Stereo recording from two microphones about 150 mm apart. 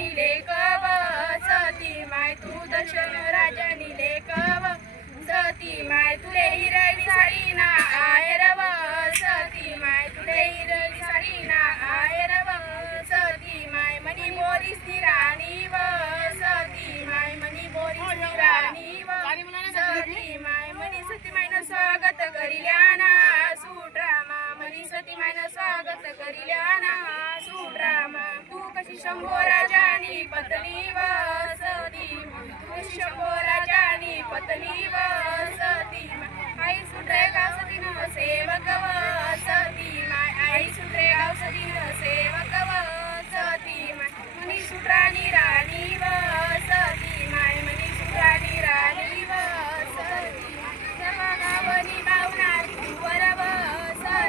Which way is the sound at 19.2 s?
45° left (ahead or behind).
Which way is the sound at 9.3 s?
5° right (ahead or behind).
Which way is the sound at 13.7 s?
5° right (ahead or behind).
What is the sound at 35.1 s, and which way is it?
Female singing, 10° right (ahead or behind).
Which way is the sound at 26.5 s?
15° left (ahead or behind).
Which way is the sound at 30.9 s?
10° right (ahead or behind).